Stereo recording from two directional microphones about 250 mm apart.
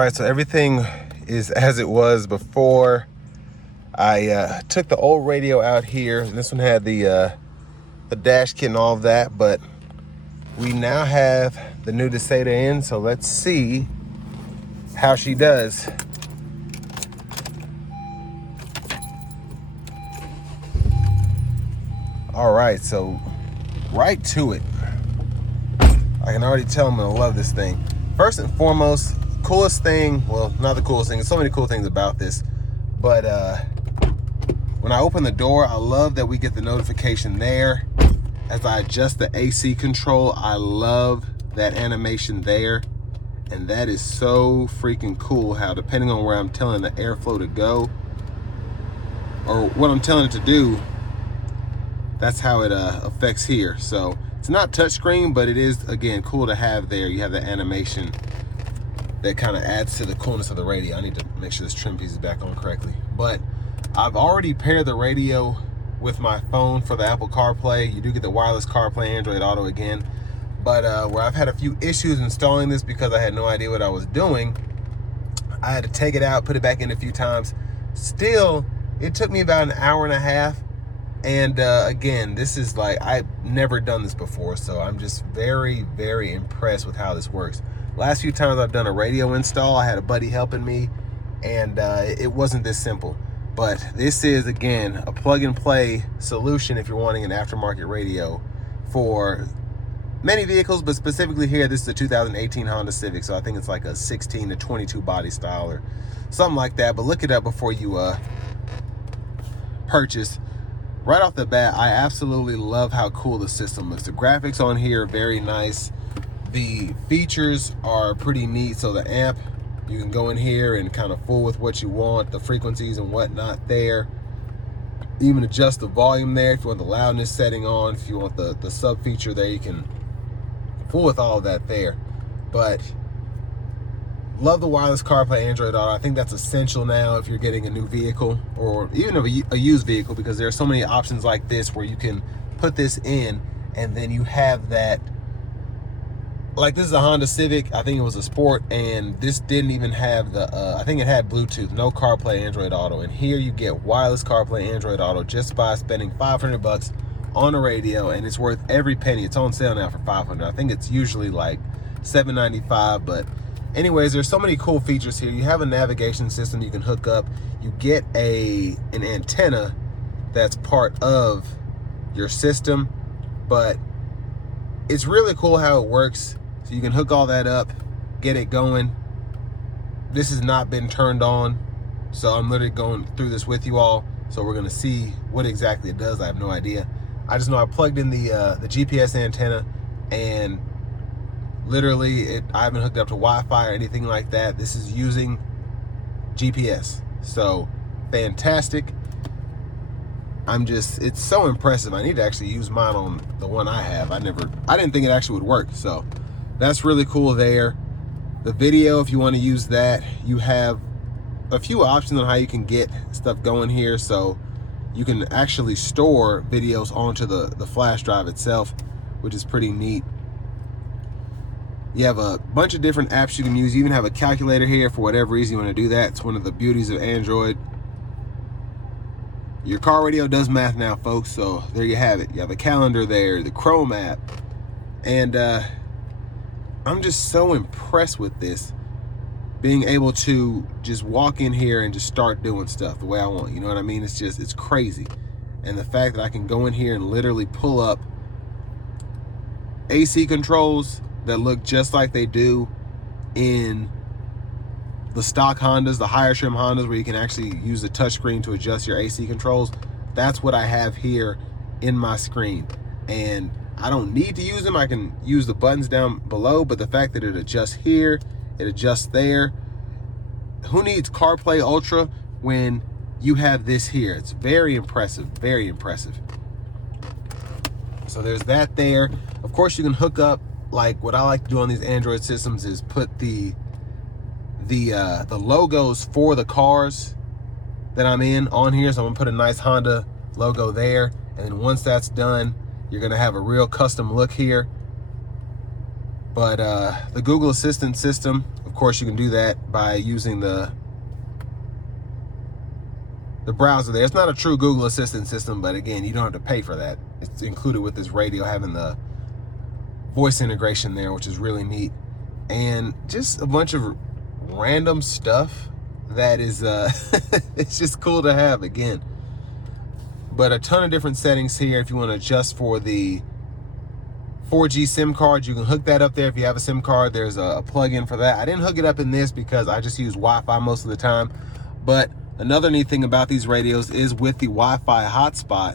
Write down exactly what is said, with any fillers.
All right, so everything is as it was before. I uh, took the old radio out here. This one had the uh, the dash kit and all of that, but we now have the new Deseda in, so let's see how she does. All right, so right to it. I can already tell I'm gonna love this thing. First and foremost, coolest thing, well, not the coolest thing, there's so many cool things about this, but uh, when I open the door, I love that we get the notification there. As I adjust the A C control, I love that animation there. And that is so freaking cool how, depending on where I'm telling the airflow to go, or what I'm telling it to do, that's how it uh, affects here. So it's not touchscreen, but it is, again, cool to have there. You have the animation that kind of adds to the coolness of the radio. I need to make sure this trim piece is back on correctly. But I've already paired the radio with my phone for the Apple CarPlay. You do get the wireless CarPlay, Android Auto again. But uh, where I've had a few issues installing this because I had no idea what I was doing, I had to take it out, put it back in a few times. Still, it took me about an hour and a half. And uh, again, this is like, I've never done this before, so I'm just very, very impressed with how this works. Last few times I've done a radio install, I had a buddy helping me, and uh, it wasn't this simple. But this is, again, a plug-and-play solution if you're wanting an aftermarket radio for many vehicles, but specifically here, this is a two thousand eighteen Honda Civic, so I think it's like a sixteen to twenty-two body style or something like that. But look it up before you uh, purchase. Right off the bat, I absolutely love how cool the system looks. The graphics on here are very nice. The features are pretty neat. So the amp, you can go in here and kind of fool with what you want, the frequencies and whatnot there. Even adjust the volume there if you want the loudness setting on. If you want the, the sub feature there, you can fool with all of that there. But love the wireless CarPlay, Android Auto. I think that's essential now if you're getting a new vehicle or even a, a used vehicle, because there are so many options like this where you can put this in and then you have that. Like, this is a Honda Civic, I think it was a Sport, and this didn't even have the, uh, I think it had Bluetooth, no CarPlay, Android Auto. And here you get wireless CarPlay, Android Auto just by spending five hundred bucks on a radio, and it's worth every penny. It's on sale now for five hundred. I think it's usually like seven ninety-five, but anyways, there's so many cool features here. You have a navigation system you can hook up. You get a an antenna that's part of your system, but it's really cool how it works. So you can hook all that up, get it going. This has not been turned on, so I'm literally going through this with you all. So we're gonna see what exactly it does. I have no idea. I just know I plugged in the uh, the G P S antenna, and literally it, I haven't hooked up to Wi-Fi or anything like that. This is using G P S. So fantastic. I'm just, it's so impressive. I need to actually use mine on the one I have. I never, I didn't think it actually would work. So that's really cool there. The video, if you want to use that, you have a few options on how you can get stuff going here. So you can actually store videos onto the, the flash drive itself, which is pretty neat. You have a bunch of different apps you can use. You even have a calculator here for whatever reason you want to do that. It's one of the beauties of Android. Your car radio does math now, folks, so there you have it. You have a calendar there, the Chrome app, and uh, I'm just so impressed with this, being able to just walk in here and just start doing stuff the way I want. You know what I mean? It's just, it's crazy. And the fact that I can go in here and literally pull up A C controls that look just like they do in the stock Hondas, the higher trim Hondas, where you can actually use the touchscreen to adjust your A C controls. That's what I have here in my screen. And I don't need to use them. I can use the buttons down below, but the fact that it adjusts here, it adjusts there. Who needs CarPlay Ultra when you have this here? It's very impressive, very impressive. So there's that there. Of course, you can hook up, like what I like to do on these Android systems is put the the uh, the logos for the cars that I'm in on here. So I'm gonna put a nice Honda logo there. And then once that's done, you're gonna have a real custom look here. But uh, the Google Assistant system, of course, you can do that by using the the browser there. It's not a true Google Assistant system, but again, you don't have to pay for that. It's included with this radio, having the voice integration there, which is really neat. And just a bunch of random stuff that is uh it's just cool to have again. But a ton of different settings here. If you want to adjust for the four G SIM card, you can hook that up there. If you have a SIM card, there's a plug-in for that. I didn't hook it up in this because I just use Wi-Fi most of the time. But another neat thing about these radios is with the Wi-Fi hotspot,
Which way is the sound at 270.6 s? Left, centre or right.
Left.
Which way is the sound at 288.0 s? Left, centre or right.
Left.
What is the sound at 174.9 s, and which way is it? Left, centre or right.
Speech, left.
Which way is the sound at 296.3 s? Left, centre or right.
Centre.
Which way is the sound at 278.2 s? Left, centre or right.
Left.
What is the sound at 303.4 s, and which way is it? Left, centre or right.
Speech, left.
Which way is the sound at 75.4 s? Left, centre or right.
Centre.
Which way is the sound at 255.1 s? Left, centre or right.
Left.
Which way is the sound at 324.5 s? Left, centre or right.
Left.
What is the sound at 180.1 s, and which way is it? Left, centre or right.
Speech, centre.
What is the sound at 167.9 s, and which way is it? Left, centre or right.
Speech, centre.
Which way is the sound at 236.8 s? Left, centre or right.
Left.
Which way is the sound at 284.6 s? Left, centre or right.
Left.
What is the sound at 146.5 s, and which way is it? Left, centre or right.
Speech, left.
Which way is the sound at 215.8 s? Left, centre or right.
Left.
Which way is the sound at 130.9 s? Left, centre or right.
Left.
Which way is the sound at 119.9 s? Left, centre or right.
Left.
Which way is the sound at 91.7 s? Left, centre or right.
Centre.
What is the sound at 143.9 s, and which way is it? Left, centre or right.
Speech, centre.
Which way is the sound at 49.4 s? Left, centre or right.
Left.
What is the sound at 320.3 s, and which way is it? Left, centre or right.
Speech, left.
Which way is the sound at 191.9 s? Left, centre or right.
Left.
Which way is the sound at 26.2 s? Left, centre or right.
Centre.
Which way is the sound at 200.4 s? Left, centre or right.
Centre.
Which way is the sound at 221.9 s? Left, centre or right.
Left.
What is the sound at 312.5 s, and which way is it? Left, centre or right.
Speech, left.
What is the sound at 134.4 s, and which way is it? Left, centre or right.
Speech, left.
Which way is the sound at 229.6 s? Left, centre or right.
Left.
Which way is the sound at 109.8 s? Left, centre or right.
Centre.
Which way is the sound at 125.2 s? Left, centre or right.
Left.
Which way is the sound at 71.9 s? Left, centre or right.
Centre.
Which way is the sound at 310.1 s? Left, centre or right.
Centre.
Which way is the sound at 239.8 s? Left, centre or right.
Left.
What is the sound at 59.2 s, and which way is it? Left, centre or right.
Speech, centre.